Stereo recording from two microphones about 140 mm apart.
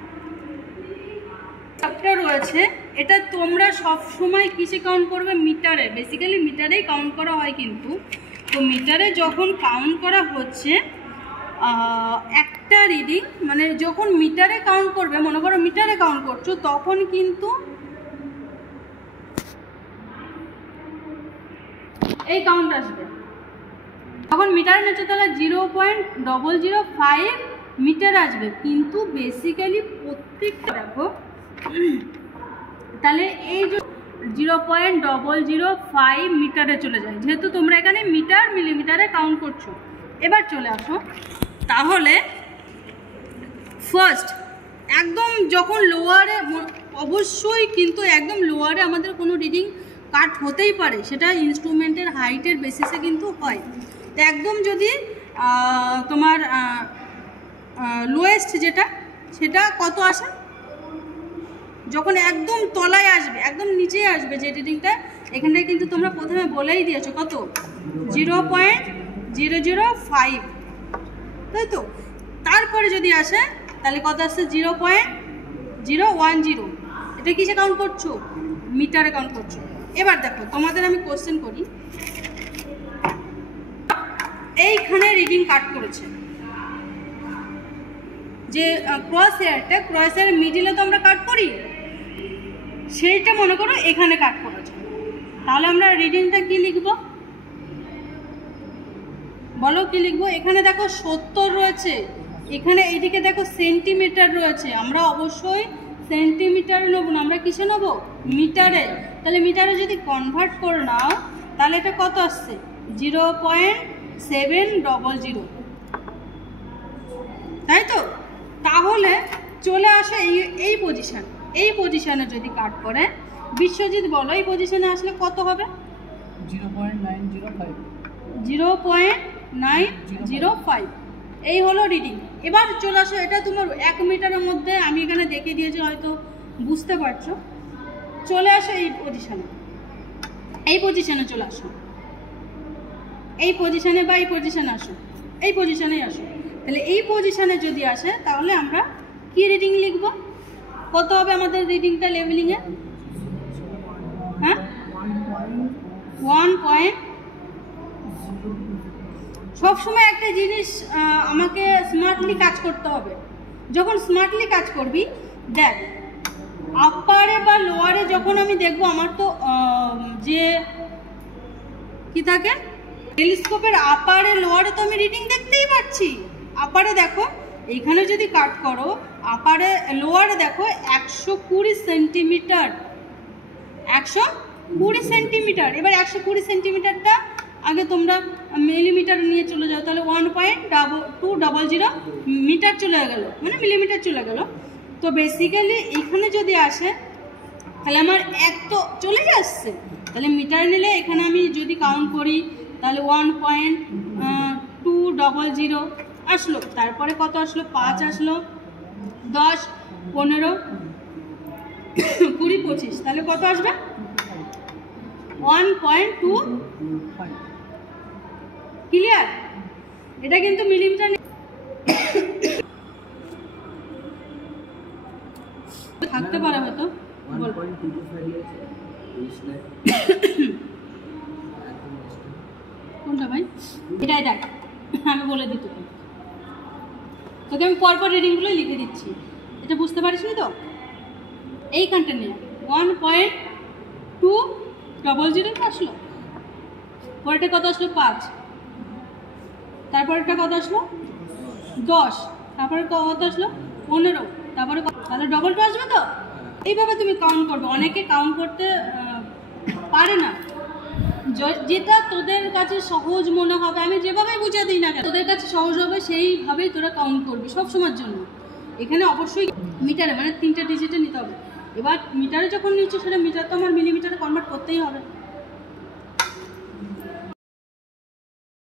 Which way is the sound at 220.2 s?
70° left (ahead or behind).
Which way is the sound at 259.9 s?
75° left (ahead or behind).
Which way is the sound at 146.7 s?
75° left (ahead or behind).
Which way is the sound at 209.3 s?
55° left (ahead or behind).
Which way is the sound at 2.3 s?
75° left (ahead or behind).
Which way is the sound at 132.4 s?
90° left.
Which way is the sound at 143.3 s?
55° left (ahead or behind).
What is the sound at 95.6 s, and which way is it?
A woman's voice, 55° left (ahead or behind).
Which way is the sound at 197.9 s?
55° left (ahead or behind).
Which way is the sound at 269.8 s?
80° left.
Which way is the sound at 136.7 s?
70° left (ahead or behind).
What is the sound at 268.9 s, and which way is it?
A woman's voice, 90° left.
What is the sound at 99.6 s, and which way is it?
A woman's voice, 60° left (ahead or behind).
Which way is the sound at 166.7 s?
60° left (ahead or behind).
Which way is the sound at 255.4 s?
60° left (ahead or behind).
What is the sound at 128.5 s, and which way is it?
A woman's voice, 65° left (ahead or behind).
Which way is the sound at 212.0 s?
60° left (ahead or behind).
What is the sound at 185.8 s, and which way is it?
A woman's voice, 55° left (ahead or behind).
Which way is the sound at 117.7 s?
75° left (ahead or behind).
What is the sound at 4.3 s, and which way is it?
A woman's voice, 55° left (ahead or behind).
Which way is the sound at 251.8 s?
55° left (ahead or behind).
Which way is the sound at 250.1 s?
55° left (ahead or behind).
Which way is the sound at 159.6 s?
65° left (ahead or behind).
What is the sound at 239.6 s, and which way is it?
A woman's voice, 50° left (ahead or behind).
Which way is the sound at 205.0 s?
60° left (ahead or behind).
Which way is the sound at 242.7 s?
50° left (ahead or behind).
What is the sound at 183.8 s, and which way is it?
A woman's voice, 55° left (ahead or behind).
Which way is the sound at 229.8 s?
75° left (ahead or behind).